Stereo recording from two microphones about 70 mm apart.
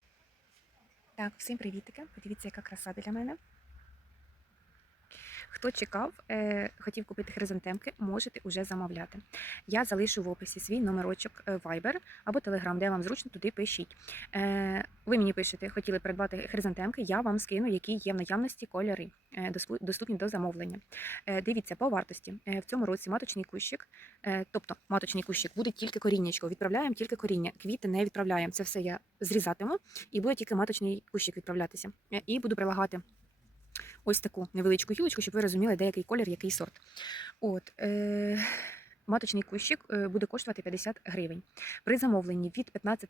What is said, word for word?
Так, всім привітики. Подивіться, яка краса біля мене. Хто чекав, е, хотів купити хризантемки, можете вже замовляти. Я залишу в описі свій номерочок Viber або Telegram, де вам зручно, туди пишіть. Е, ви мені пишете, хотіли придбати хризантемки, я вам скину, які є в наявності кольори, е, доступні до замовлення. Е, дивіться, по вартості. Е, в цьому році маточний кущик, е, тобто маточний кущик буде тільки коріннячко, відправляємо тільки коріння, квіти не відправляємо. Це все я зрізатиму і буде тільки маточний кущик відправлятися. Е, і буду прилагати ось таку невеличку гілочку, щоб ви розуміли, де який колір, який сорт. От, е, маточний кущик буде коштувати п'ятдесят гривень. При замовленні від п'ятнадцяти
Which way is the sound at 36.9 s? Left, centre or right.
Left.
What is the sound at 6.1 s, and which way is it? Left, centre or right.
Speech, left.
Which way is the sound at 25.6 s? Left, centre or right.
Left.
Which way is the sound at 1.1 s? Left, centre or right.
Left.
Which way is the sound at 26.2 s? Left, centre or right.
Left.